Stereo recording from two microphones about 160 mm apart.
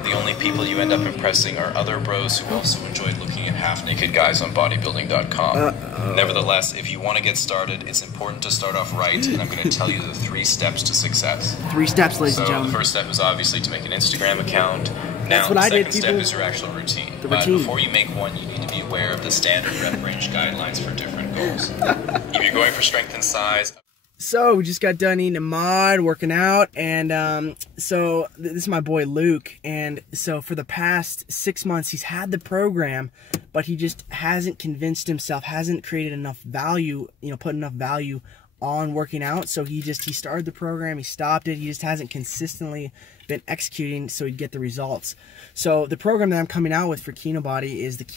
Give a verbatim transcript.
The only people you end up impressing are other bros who also enjoyed looking at half-naked guys on bodybuilding dot com. Uh, uh, Nevertheless, if you want to get started, it's important to start off right, and I'm going to tell you the three steps to success. Three steps, ladies so and gentlemen. So the first step is obviously to make an Instagram account. Now, the second step is your actual routine. The routine. But before you make one, you need to be aware of the standard rep range guidelines for different goals. If you're going for strength and size... So, we just got done eating a mod, working out, and um, so this is my boy Luke, and so for the past six months he's had the program, but he just hasn't convinced himself, hasn't created enough value, you know, put enough value on working out, so he just, he started the program, he stopped it, he just hasn't consistently been executing so he'd get the results. So the program that I'm coming out with for Kinobody is the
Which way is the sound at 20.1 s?
45° left (ahead or behind).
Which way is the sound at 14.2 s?
40° left (ahead or behind).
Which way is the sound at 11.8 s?
Centre (ahead or behind).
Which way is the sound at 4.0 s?
25° left (ahead or behind).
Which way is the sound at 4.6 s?
40° left (ahead or behind).